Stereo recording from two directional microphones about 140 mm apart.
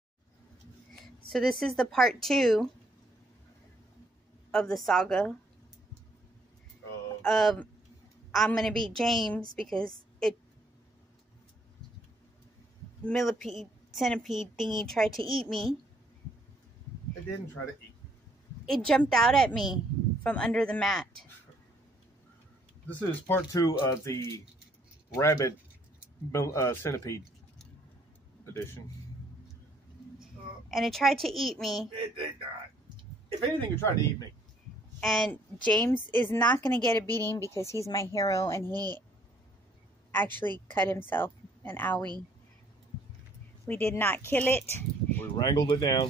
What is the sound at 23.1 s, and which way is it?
Speech, 15° left (ahead or behind).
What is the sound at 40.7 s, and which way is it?
A woman's voice, 15° left (ahead or behind).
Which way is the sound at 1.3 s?
Centre (ahead or behind).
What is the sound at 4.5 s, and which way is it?
A woman's voice, 5° left (ahead or behind).